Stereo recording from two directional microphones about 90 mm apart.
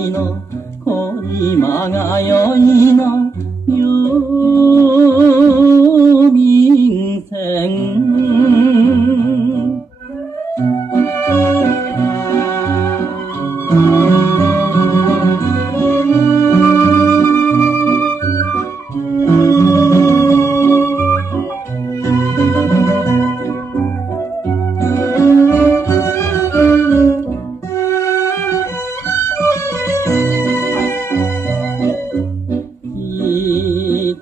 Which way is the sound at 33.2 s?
35° left (ahead or behind).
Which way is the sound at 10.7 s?
30° left (ahead or behind).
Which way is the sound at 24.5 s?
35° left (ahead or behind).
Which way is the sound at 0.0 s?
35° left (ahead or behind).